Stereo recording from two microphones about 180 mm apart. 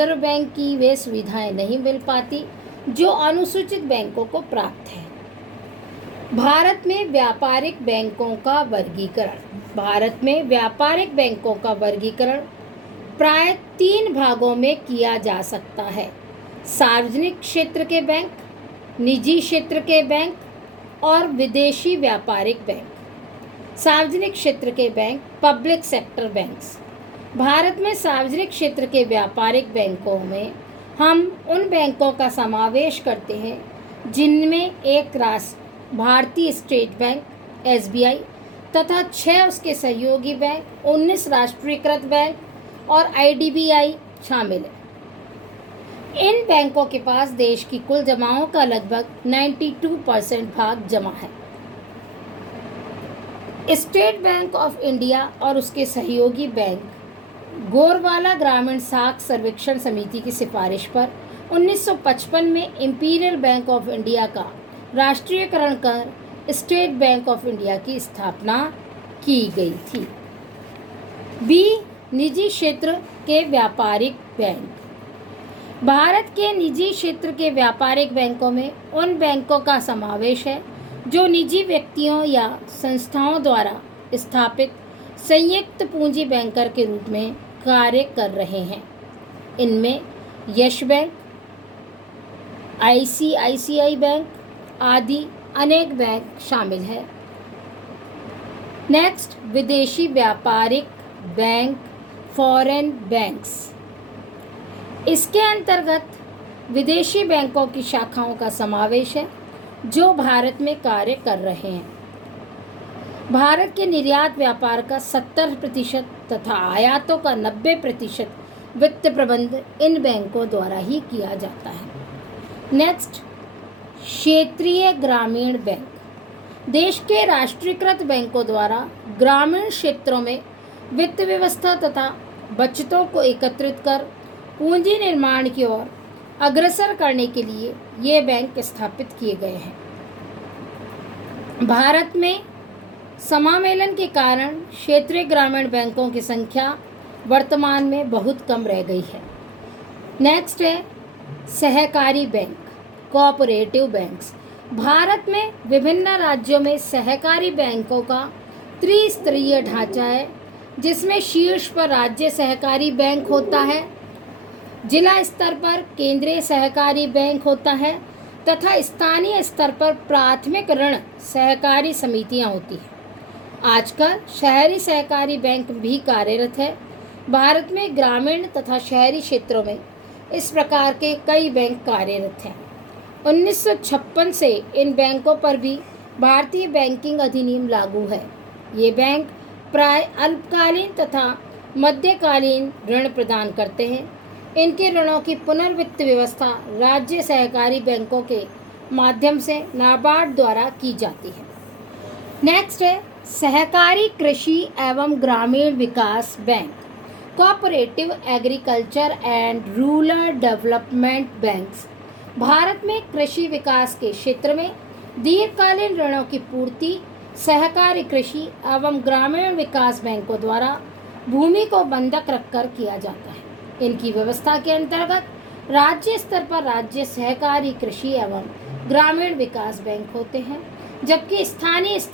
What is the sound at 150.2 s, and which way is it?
A woman's voice, 40° right (ahead or behind).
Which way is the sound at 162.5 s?
40° right (ahead or behind).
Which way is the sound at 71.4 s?
40° right (ahead or behind).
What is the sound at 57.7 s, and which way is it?
A woman's voice, 40° right (ahead or behind).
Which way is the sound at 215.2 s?
40° right (ahead or behind).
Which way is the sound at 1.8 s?
45° right (ahead or behind).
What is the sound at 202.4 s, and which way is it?
A woman's voice, 35° right (ahead or behind).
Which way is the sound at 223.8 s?
40° right (ahead or behind).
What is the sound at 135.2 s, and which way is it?
A woman's voice, 35° right (ahead or behind).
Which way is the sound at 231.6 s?
35° right (ahead or behind).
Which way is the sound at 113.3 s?
40° right (ahead or behind).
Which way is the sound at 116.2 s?
40° right (ahead or behind).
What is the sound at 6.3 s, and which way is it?
A woman's voice, 40° right (ahead or behind).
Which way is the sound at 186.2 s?
45° right (ahead or behind).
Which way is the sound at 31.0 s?
40° right (ahead or behind).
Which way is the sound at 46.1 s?
40° right (ahead or behind).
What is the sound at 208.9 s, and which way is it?
A woman's voice, 35° right (ahead or behind).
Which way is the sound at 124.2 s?
30° right (ahead or behind).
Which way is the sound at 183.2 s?
40° right (ahead or behind).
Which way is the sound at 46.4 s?
40° right (ahead or behind).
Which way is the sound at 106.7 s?
40° right (ahead or behind).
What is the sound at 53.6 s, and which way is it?
A woman's voice, 50° right (ahead or behind).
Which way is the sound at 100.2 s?
40° right (ahead or behind).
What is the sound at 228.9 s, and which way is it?
A woman's voice, 40° right (ahead or behind).